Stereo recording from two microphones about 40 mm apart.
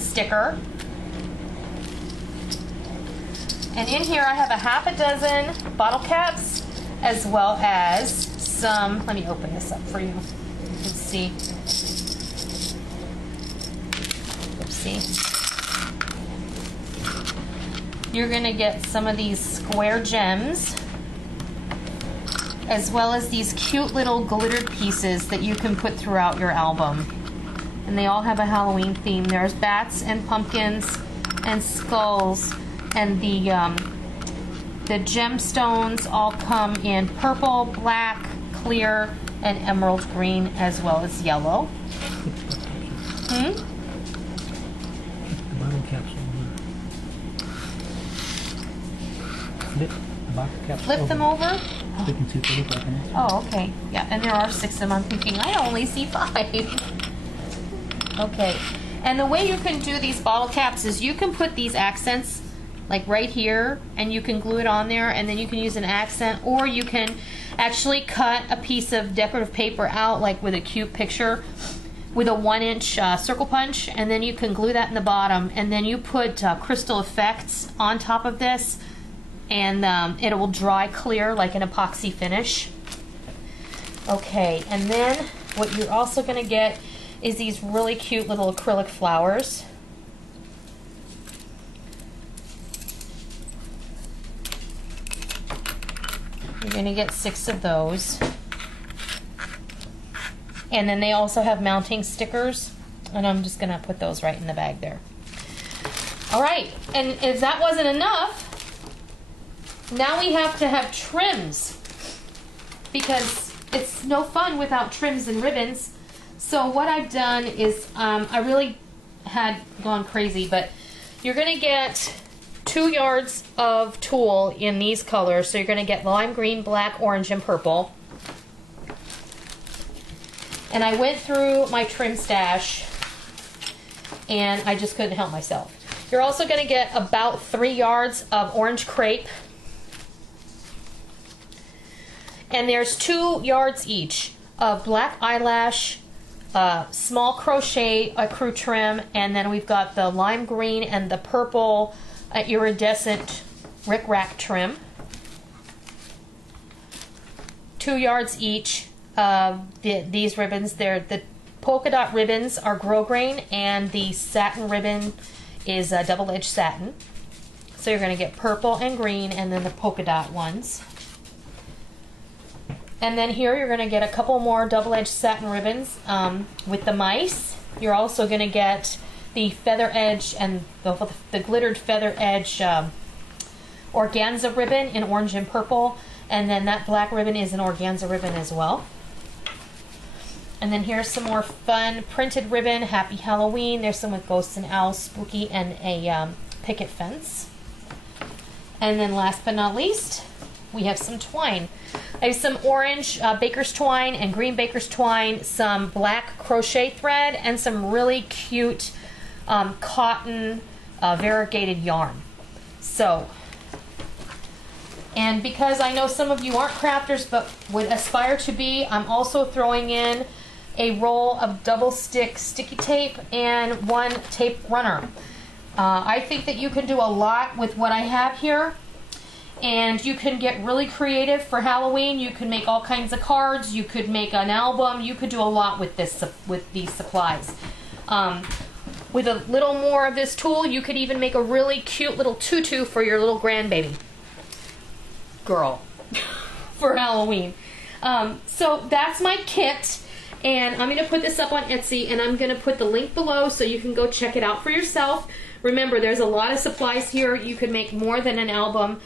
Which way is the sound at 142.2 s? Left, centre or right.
Centre.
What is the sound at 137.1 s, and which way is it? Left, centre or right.
Speech, centre.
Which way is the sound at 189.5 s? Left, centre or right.
Left.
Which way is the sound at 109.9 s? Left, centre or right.
Centre.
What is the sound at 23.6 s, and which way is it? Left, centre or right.
Speech, centre.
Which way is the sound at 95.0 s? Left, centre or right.
Centre.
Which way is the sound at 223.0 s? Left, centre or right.
Centre.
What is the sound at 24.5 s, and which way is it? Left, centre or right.
A woman's voice, centre.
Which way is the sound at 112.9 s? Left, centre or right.
Centre.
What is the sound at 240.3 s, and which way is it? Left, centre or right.
Speech, centre.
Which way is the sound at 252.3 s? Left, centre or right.
Left.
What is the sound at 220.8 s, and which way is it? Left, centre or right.
A woman's voice, centre.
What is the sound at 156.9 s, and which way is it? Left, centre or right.
Speech, centre.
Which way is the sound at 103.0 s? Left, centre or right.
Centre.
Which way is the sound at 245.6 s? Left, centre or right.
Left.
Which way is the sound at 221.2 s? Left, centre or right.
Centre.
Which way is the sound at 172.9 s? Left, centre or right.
Centre.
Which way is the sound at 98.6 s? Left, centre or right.
Centre.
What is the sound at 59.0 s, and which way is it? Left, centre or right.
A woman's voice, centre.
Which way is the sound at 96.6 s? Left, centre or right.
Centre.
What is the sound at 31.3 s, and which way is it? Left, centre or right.
Coin, centre.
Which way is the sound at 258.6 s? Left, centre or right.
Left.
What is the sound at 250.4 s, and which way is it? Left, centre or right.
A woman's voice, left.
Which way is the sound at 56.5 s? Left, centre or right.
Centre.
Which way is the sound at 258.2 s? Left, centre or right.
Left.